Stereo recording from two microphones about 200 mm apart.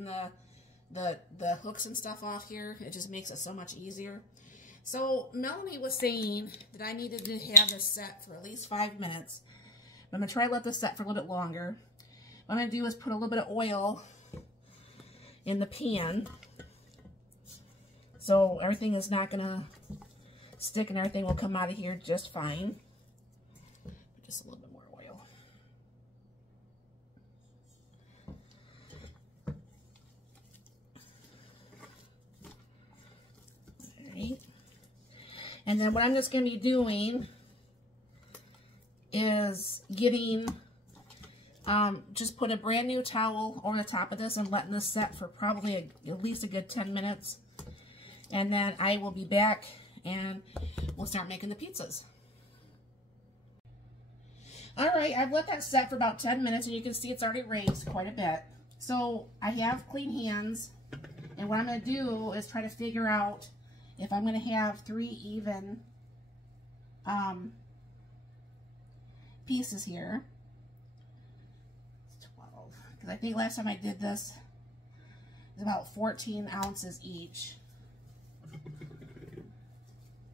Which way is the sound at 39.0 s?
30° left (ahead or behind).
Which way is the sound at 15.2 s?
30° left (ahead or behind).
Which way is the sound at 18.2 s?
25° left (ahead or behind).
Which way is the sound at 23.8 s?
40° left (ahead or behind).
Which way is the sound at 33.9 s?
25° left (ahead or behind).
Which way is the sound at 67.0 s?
15° left (ahead or behind).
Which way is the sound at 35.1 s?
30° left (ahead or behind).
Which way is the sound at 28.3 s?
15° left (ahead or behind).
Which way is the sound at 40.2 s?
30° left (ahead or behind).